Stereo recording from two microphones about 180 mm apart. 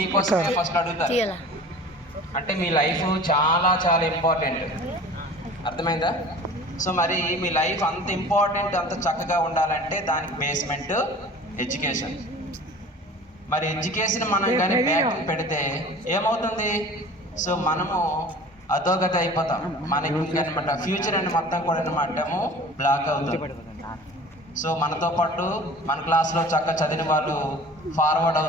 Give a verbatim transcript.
మీకోసమే ఫస్ట్ అడుగుతారు. అంటే మీ లైఫ్ చాలా చాలా ఇంపార్టెంట్, అర్థమైందా? సో మరి మీ లైఫ్ అంత ఇంపార్టెంట్, అంత చక్కగా ఉండాలంటే దానికి బేస్మెంట్ ఎడ్యుకేషన్. మరి ఎడ్యుకేషన్ మనం కానీ బ్యాక్ పెడితే ఏమవుతుంది? సో మనము అధోగతి అయిపోతాం. మనకి అనమాట ఫ్యూచర్ అని మొత్తం కూడా అనమాట బ్లాక్ అవుతుంది. సో మనతో పాటు మన క్లాస్లో చక్కగా చదివిన వాళ్ళు ఫార్వర్డ్ అవుతారు.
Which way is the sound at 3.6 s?
50° left (ahead or behind).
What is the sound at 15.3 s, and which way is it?
A man's voice, 45° left (ahead or behind).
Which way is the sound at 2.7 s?
25° left (ahead or behind).